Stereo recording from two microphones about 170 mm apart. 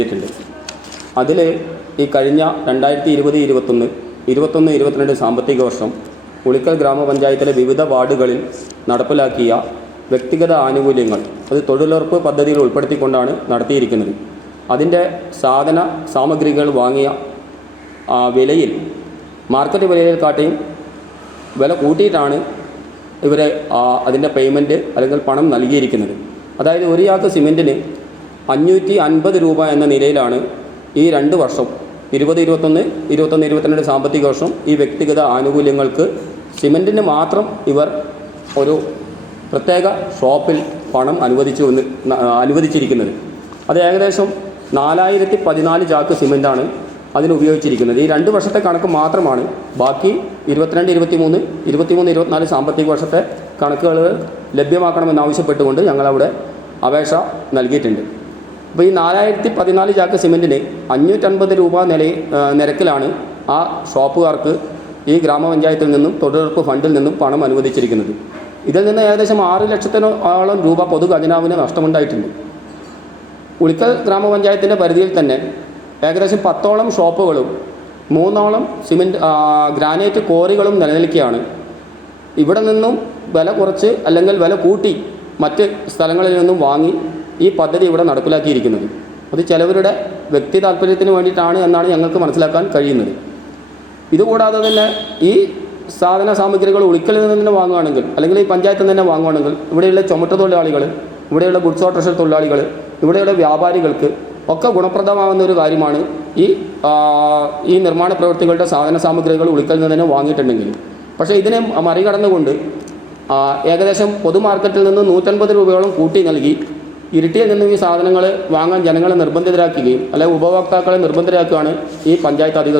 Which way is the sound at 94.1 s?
25° right (ahead or behind).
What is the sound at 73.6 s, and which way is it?
Speech, 25° right (ahead or behind).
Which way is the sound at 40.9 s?
25° right (ahead or behind).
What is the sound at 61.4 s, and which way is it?
Speech, 25° right (ahead or behind).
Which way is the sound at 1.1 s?
25° right (ahead or behind).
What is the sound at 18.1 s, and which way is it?
A man's voice, 25° right (ahead or behind).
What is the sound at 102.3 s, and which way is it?
A man's voice, 25° right (ahead or behind).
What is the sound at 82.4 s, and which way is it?
A man's voice, 25° right (ahead or behind).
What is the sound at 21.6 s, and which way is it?
A man's voice, 25° right (ahead or behind).